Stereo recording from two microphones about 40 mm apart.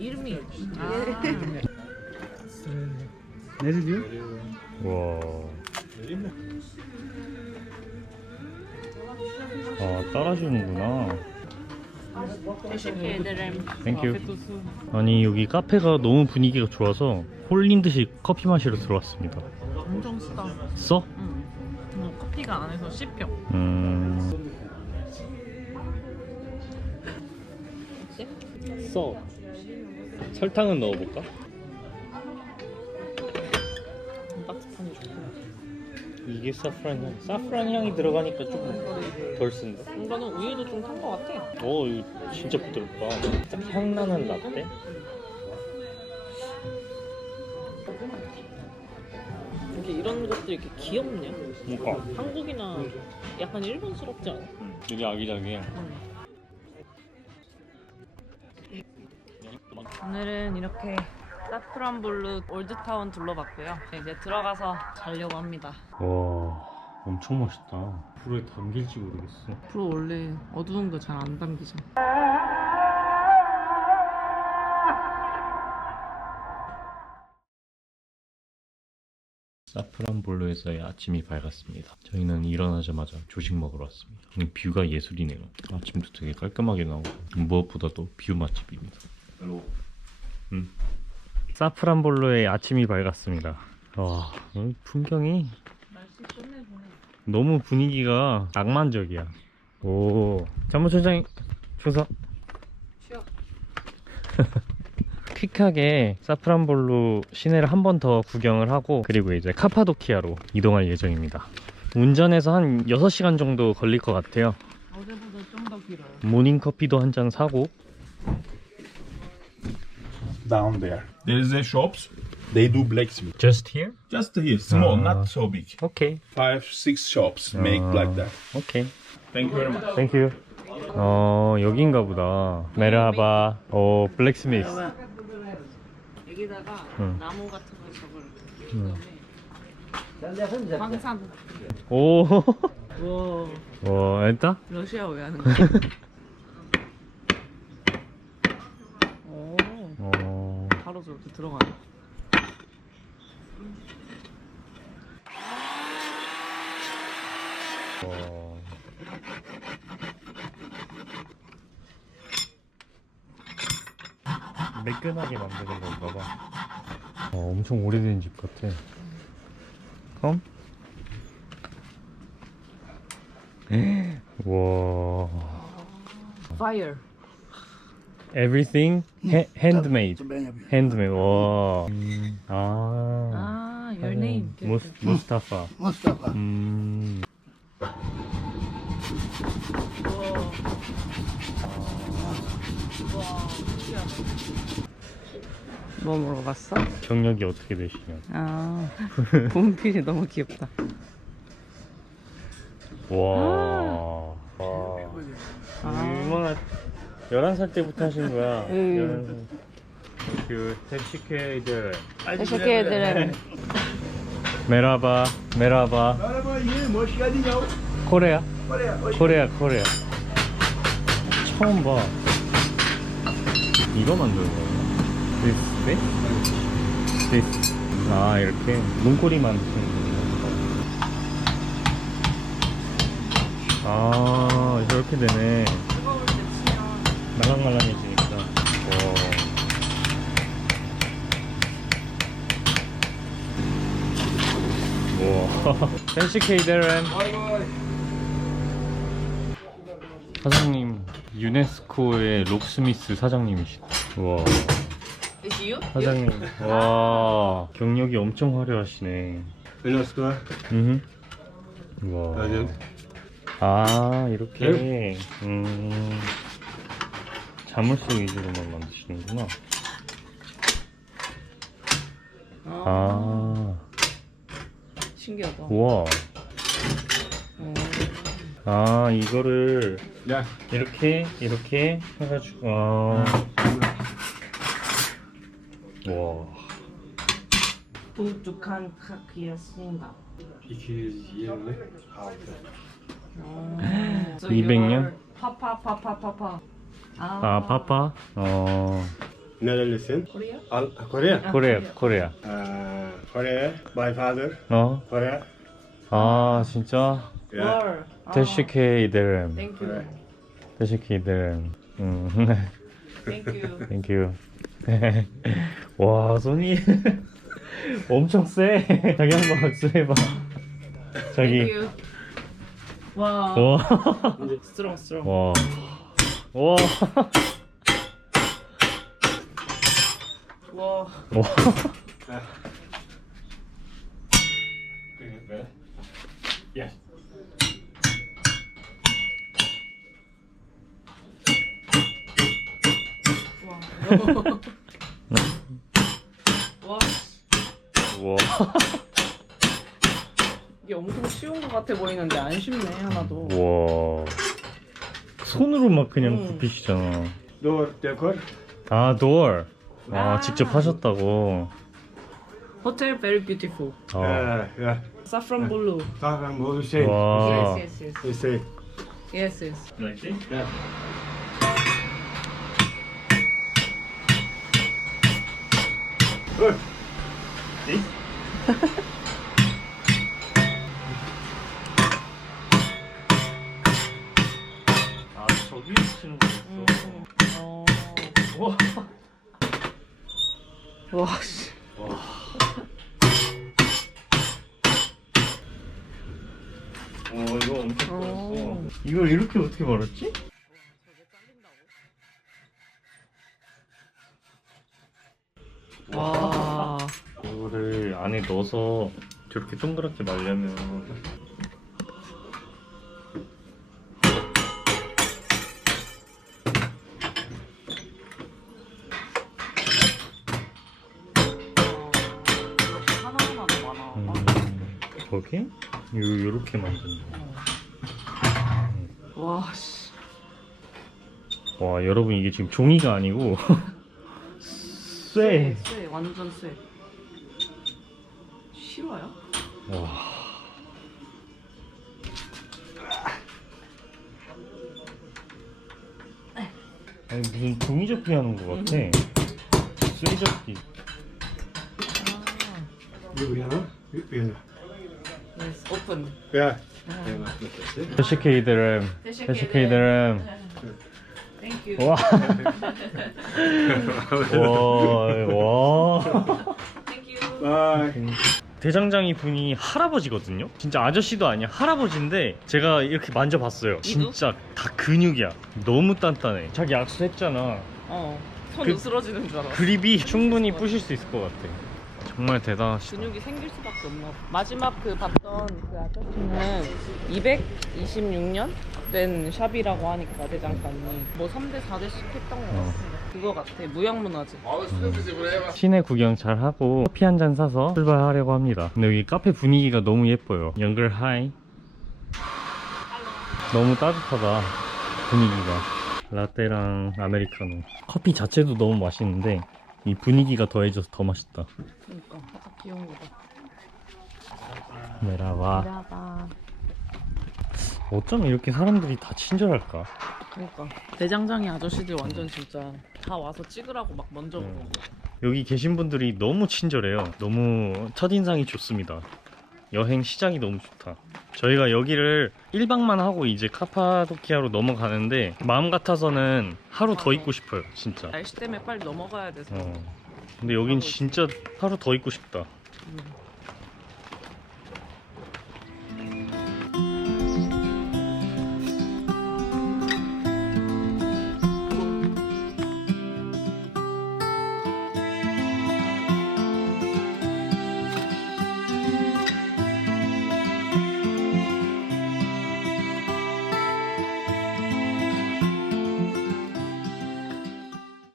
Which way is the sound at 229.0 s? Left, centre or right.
Left.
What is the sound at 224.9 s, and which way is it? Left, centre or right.
Vehicle, centre.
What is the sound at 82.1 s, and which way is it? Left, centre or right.
Speech, centre.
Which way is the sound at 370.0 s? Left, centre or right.
Centre.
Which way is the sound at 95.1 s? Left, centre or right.
Right.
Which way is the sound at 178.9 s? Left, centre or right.
Centre.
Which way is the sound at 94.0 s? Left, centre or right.
Left.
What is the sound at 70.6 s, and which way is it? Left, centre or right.
Speech, left.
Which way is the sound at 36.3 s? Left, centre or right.
Left.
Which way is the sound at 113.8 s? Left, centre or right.
Centre.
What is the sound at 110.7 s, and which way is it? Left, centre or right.
Speech, centre.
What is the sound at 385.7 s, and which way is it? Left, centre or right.
Speech, centre.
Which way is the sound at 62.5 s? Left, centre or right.
Centre.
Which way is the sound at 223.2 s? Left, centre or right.
Centre.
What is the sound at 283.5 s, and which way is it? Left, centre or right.
Music, centre.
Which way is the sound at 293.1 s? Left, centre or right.
Centre.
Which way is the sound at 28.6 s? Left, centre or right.
Left.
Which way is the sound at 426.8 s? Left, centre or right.
Left.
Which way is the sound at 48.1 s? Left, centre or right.
Left.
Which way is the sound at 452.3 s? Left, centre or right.
Centre.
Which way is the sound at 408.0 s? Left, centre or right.
Left.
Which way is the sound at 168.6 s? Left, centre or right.
Left.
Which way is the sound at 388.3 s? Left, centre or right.
Centre.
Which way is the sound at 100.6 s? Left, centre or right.
Right.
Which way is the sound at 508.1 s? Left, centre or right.
Right.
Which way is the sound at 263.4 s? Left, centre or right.
Centre.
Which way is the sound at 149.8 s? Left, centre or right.
Centre.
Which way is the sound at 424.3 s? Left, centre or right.
Centre.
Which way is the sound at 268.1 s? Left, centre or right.
Centre.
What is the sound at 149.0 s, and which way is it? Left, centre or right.
Hammer, centre.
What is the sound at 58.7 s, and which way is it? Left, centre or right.
Chatter, left.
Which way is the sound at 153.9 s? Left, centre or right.
Centre.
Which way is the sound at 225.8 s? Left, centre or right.
Centre.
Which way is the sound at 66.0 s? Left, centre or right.
Centre.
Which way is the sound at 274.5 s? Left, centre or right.
Centre.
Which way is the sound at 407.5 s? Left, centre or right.
Left.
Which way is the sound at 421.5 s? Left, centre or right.
Centre.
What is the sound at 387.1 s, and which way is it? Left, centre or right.
Music, centre.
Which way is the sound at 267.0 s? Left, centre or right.
Centre.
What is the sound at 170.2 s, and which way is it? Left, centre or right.
Speech, centre.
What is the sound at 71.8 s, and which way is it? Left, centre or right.
Music, centre.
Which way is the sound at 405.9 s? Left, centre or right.
Centre.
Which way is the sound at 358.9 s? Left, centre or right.
Centre.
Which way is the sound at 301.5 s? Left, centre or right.
Centre.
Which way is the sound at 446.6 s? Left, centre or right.
Centre.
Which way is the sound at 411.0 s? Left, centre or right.
Left.